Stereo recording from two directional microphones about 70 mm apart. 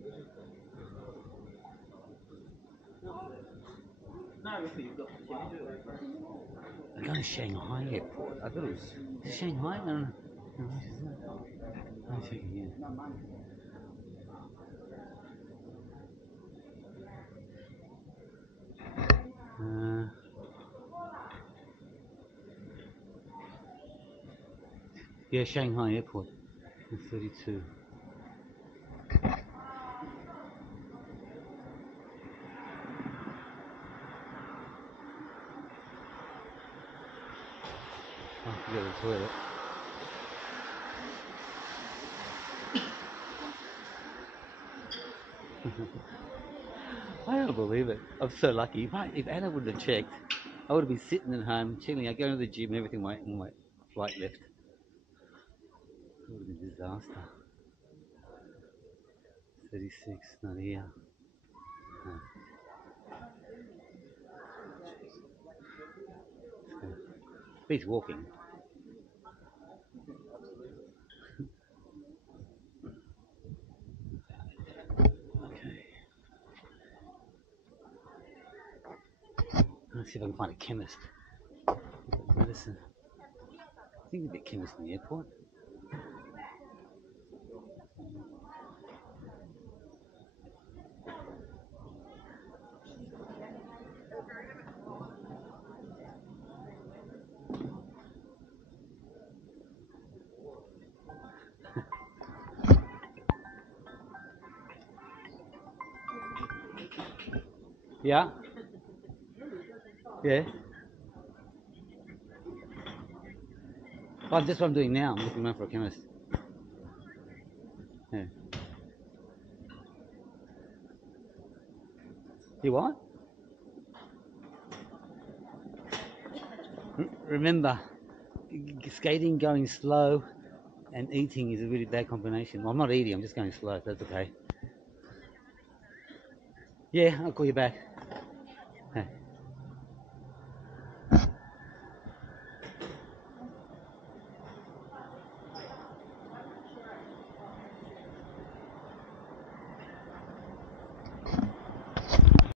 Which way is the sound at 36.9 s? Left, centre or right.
Centre.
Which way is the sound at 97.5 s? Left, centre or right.
Right.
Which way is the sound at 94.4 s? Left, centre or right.
Centre.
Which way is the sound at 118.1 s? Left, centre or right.
Centre.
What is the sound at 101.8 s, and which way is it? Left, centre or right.
Music, right.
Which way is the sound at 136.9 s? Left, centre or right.
Right.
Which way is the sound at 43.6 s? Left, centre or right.
Right.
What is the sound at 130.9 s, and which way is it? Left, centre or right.
Speech, centre.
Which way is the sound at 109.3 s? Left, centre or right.
Centre.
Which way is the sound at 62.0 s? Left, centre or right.
Centre.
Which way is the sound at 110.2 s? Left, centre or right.
Centre.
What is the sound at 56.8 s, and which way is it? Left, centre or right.
Speech, centre.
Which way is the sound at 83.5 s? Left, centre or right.
Centre.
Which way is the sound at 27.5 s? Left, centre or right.
Centre.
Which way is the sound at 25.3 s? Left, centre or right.
Centre.